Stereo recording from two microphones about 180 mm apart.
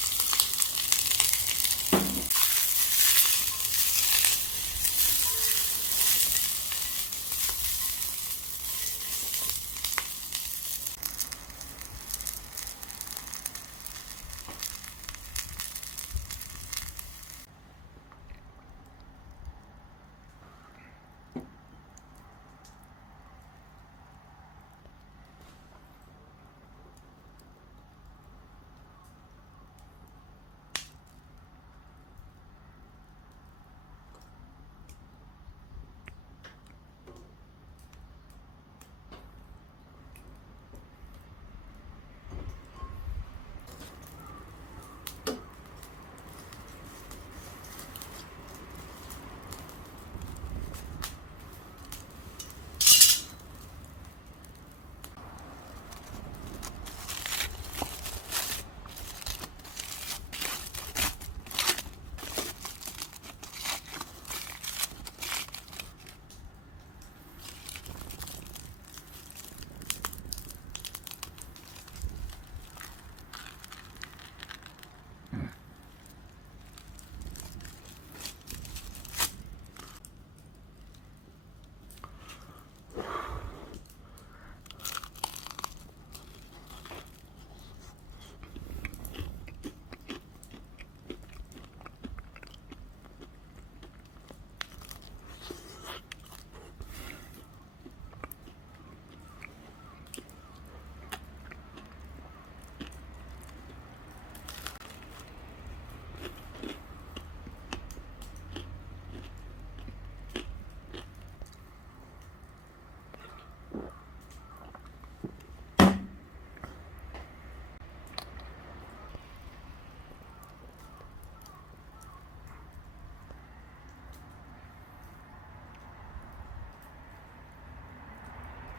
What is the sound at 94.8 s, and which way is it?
Biting, 15° left (ahead or behind).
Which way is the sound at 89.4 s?
5° left (ahead or behind).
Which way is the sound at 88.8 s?
10° right (ahead or behind).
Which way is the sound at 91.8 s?
10° left (ahead or behind).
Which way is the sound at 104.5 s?
10° left (ahead or behind).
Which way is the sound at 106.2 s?
10° left (ahead or behind).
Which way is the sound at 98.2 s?
10° right (ahead or behind).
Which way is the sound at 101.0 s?
Centre (ahead or behind).